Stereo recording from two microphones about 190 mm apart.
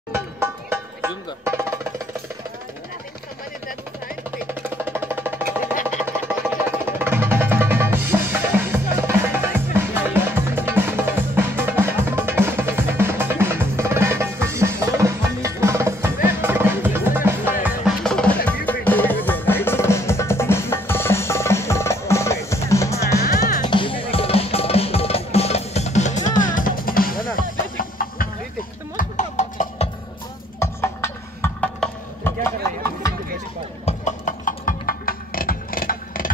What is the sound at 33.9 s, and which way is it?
Music, 40° left (ahead or behind).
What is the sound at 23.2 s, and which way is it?
Music, 45° left (ahead or behind).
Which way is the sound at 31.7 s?
15° left (ahead or behind).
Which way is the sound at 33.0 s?
20° left (ahead or behind).